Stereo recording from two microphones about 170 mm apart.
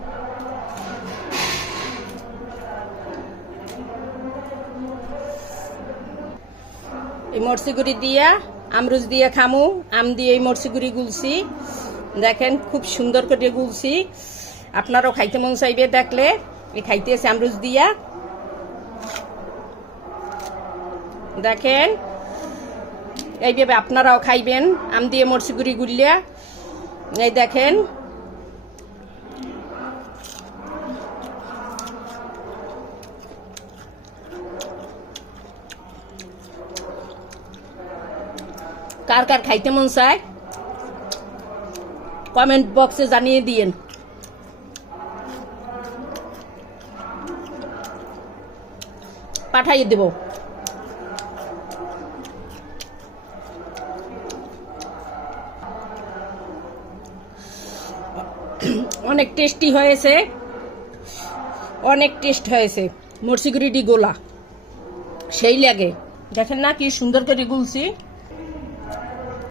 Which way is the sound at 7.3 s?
35° right (ahead or behind).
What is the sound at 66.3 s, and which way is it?
A woman's voice, 30° left (ahead or behind).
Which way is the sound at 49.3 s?
40° right (ahead or behind).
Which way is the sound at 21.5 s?
35° right (ahead or behind).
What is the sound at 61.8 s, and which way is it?
A woman's voice, 30° right (ahead or behind).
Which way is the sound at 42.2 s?
35° right (ahead or behind).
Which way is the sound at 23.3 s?
35° right (ahead or behind).